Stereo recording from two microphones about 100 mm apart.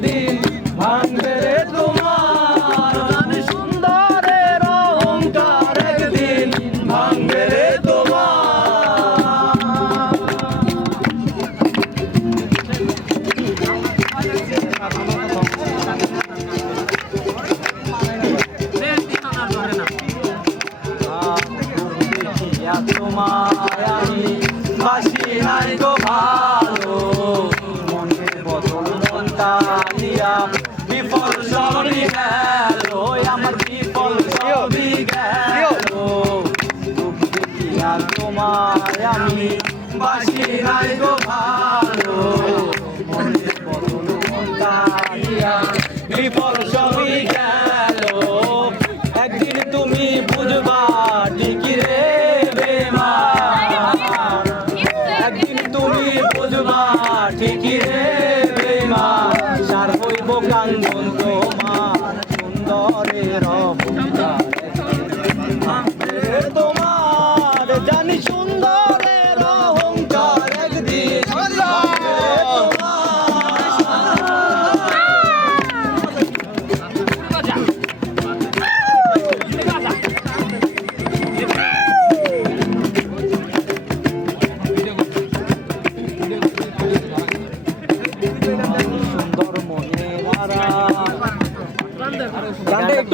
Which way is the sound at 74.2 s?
10° right (ahead or behind).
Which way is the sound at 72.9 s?
90° right.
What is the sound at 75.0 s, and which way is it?
Music, 20° right (ahead or behind).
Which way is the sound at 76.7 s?
5° left (ahead or behind).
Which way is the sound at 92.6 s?
55° right (ahead or behind).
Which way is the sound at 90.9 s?
5° right (ahead or behind).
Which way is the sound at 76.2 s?
Centre (ahead or behind).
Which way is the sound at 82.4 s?
Centre (ahead or behind).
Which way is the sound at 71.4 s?
5° right (ahead or behind).